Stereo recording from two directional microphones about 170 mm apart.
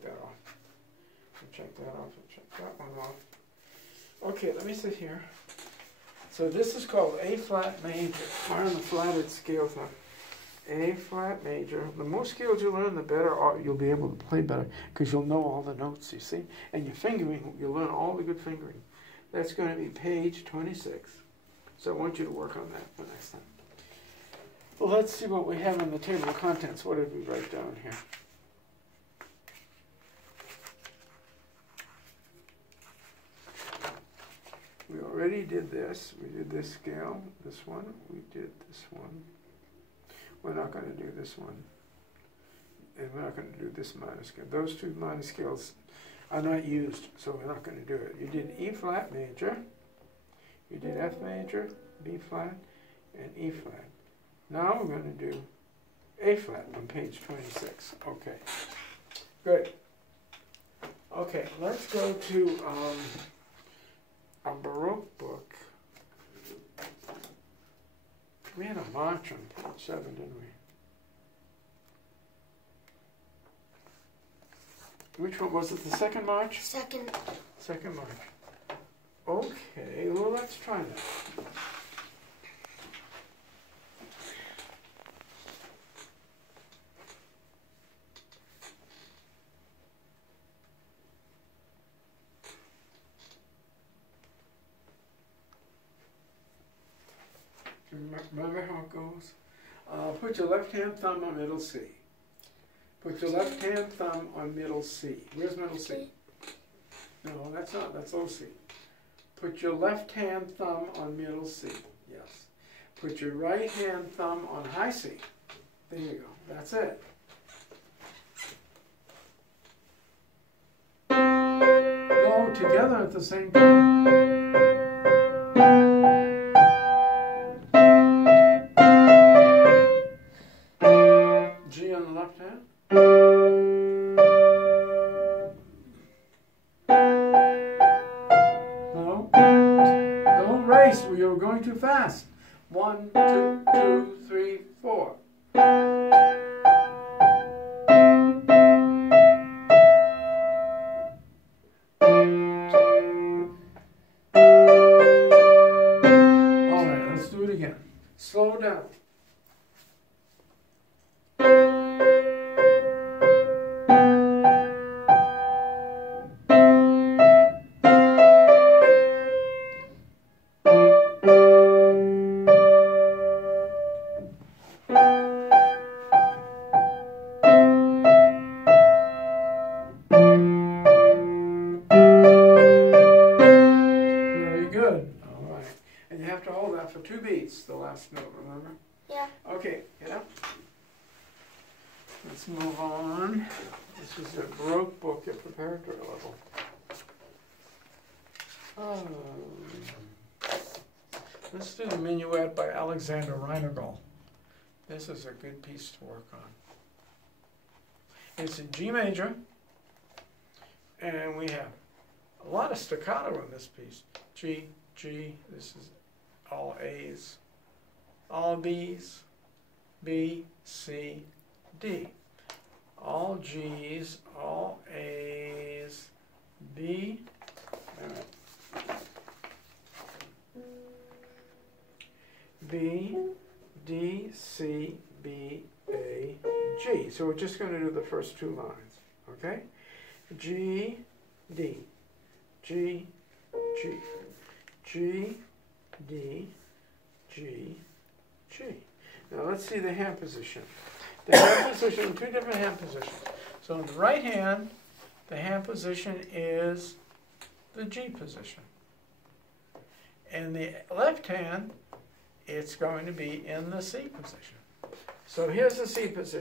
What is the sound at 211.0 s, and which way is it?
Speech, centre (ahead or behind).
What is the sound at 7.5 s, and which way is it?
Speech, 25° right (ahead or behind).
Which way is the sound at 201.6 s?
Centre (ahead or behind).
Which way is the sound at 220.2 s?
Centre (ahead or behind).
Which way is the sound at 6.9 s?
50° right (ahead or behind).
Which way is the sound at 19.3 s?
30° right (ahead or behind).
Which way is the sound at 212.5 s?
Centre (ahead or behind).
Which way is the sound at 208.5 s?
Centre (ahead or behind).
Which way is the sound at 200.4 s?
5° left (ahead or behind).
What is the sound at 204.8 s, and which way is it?
Speech, centre (ahead or behind).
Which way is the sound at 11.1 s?
25° right (ahead or behind).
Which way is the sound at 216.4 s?
Centre (ahead or behind).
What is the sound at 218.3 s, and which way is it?
Speech, centre (ahead or behind).